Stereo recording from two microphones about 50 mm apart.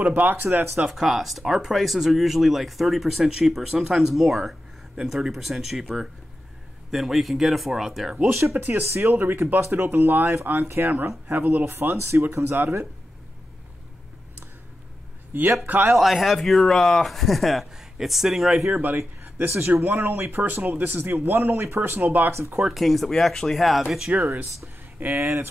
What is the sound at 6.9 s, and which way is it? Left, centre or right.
Speech, centre.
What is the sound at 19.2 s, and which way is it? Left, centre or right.
Speech, right.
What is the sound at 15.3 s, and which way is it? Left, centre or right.
Speech, right.